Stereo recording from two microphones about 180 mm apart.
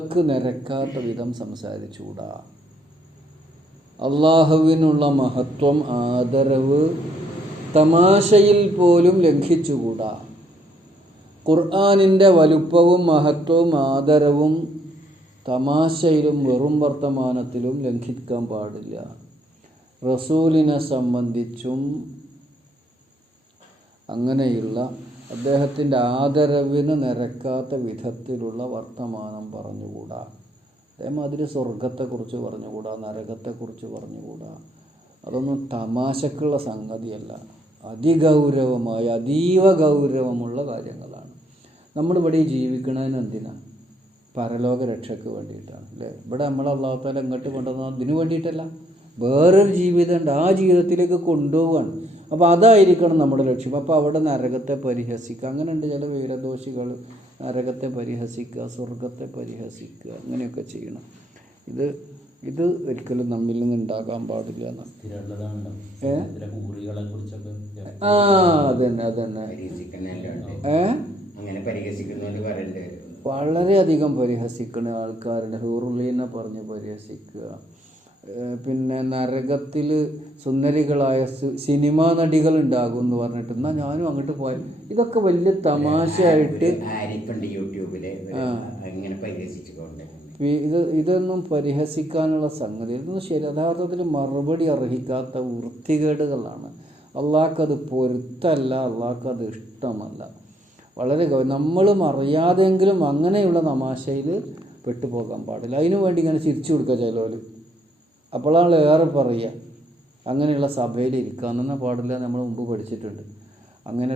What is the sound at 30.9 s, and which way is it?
A man's voice, 30° right (ahead or behind).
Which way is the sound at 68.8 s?
35° right (ahead or behind).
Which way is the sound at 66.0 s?
35° right (ahead or behind).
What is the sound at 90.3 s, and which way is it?
A man's voice, 30° right (ahead or behind).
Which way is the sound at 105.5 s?
35° right (ahead or behind).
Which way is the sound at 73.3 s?
35° right (ahead or behind).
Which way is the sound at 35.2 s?
30° right (ahead or behind).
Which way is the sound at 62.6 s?
40° right (ahead or behind).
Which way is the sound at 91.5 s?
30° right (ahead or behind).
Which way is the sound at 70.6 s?
35° right (ahead or behind).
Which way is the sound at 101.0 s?
35° right (ahead or behind).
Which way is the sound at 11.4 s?
30° right (ahead or behind).